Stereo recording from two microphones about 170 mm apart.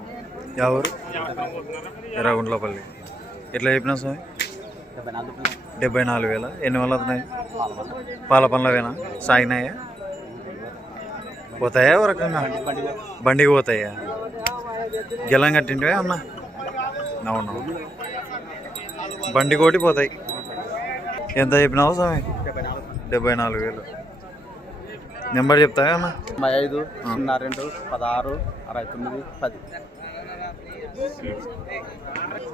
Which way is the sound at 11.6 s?
5° left (ahead or behind).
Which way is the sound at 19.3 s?
Centre (ahead or behind).